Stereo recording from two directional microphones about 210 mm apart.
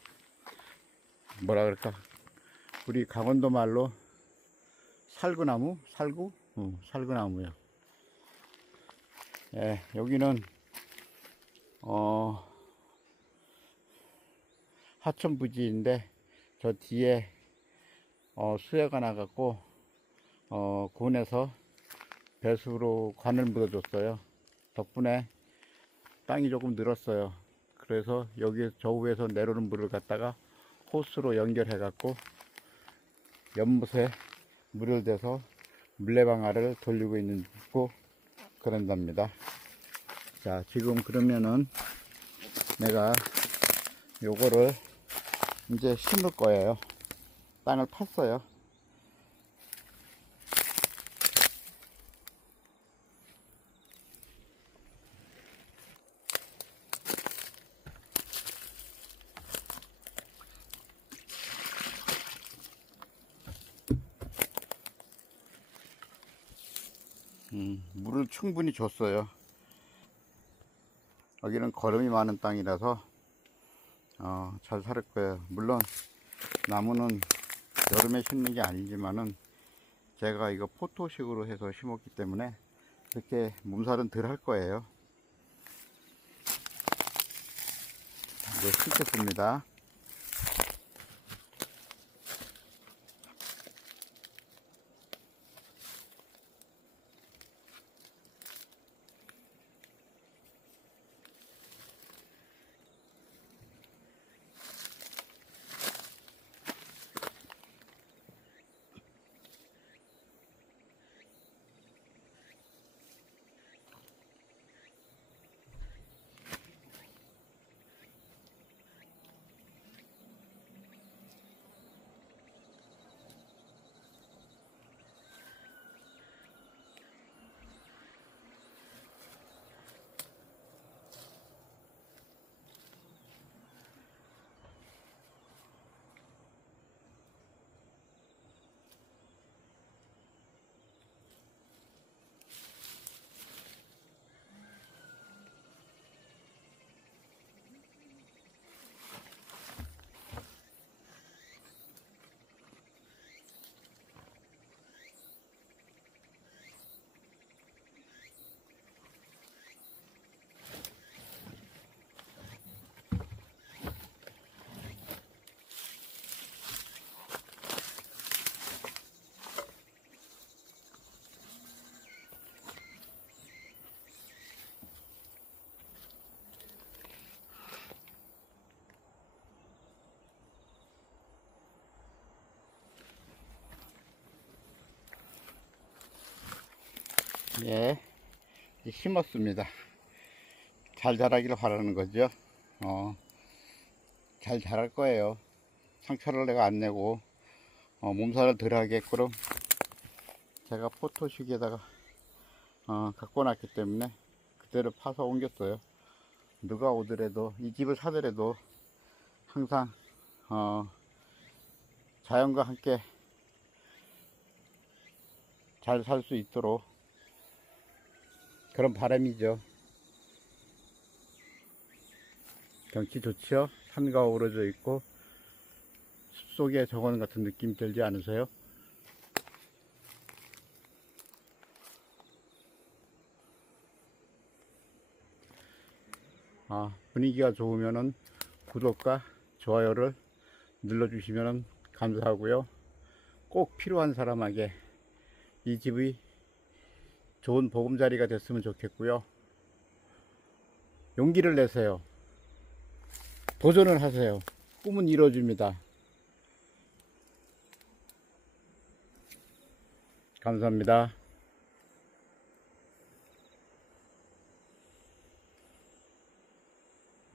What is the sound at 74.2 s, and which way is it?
Speech, 5° right (ahead or behind).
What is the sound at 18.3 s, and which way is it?
Speech, 5° right (ahead or behind).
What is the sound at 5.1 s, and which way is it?
Speech, 5° right (ahead or behind).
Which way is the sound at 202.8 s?
Centre (ahead or behind).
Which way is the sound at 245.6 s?
10° right (ahead or behind).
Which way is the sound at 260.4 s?
5° right (ahead or behind).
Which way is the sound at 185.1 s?
15° right (ahead or behind).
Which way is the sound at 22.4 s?
5° right (ahead or behind).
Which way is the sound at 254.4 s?
Centre (ahead or behind).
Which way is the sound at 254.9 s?
20° right (ahead or behind).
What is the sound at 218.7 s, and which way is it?
Speech, 5° right (ahead or behind).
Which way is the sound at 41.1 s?
10° right (ahead or behind).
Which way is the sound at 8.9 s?
Centre (ahead or behind).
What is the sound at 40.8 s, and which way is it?
Speech, 10° left (ahead or behind).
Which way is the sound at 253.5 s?
20° right (ahead or behind).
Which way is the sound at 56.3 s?
45° left (ahead or behind).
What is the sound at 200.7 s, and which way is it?
Speech, 5° right (ahead or behind).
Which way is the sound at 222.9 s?
10° right (ahead or behind).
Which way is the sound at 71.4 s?
10° right (ahead or behind).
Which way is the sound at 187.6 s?
10° right (ahead or behind).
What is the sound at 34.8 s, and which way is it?
Speech, 15° right (ahead or behind).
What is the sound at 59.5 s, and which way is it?
Crumpling, 35° left (ahead or behind).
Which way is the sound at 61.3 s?
40° left (ahead or behind).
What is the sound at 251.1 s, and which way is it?
Speech, 10° right (ahead or behind).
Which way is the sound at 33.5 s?
15° right (ahead or behind).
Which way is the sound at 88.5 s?
5° right (ahead or behind).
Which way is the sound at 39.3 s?
Centre (ahead or behind).